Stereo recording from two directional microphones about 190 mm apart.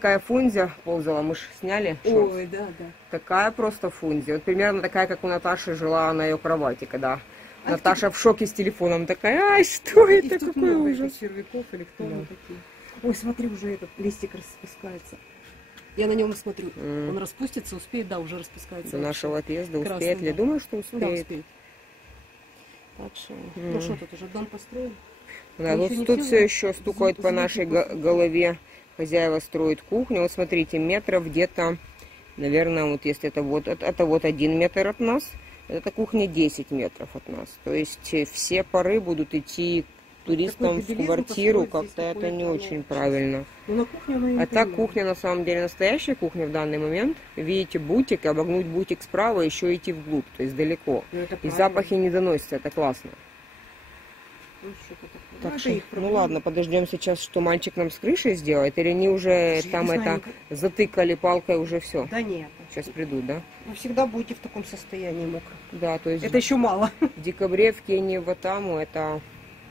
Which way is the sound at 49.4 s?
15° right (ahead or behind).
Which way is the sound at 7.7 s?
15° right (ahead or behind).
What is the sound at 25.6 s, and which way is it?
Speech, 10° right (ahead or behind).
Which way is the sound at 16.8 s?
15° right (ahead or behind).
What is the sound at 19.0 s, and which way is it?
Speech, 10° right (ahead or behind).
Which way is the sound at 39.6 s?
20° right (ahead or behind).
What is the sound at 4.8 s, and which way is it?
Speech, 5° left (ahead or behind).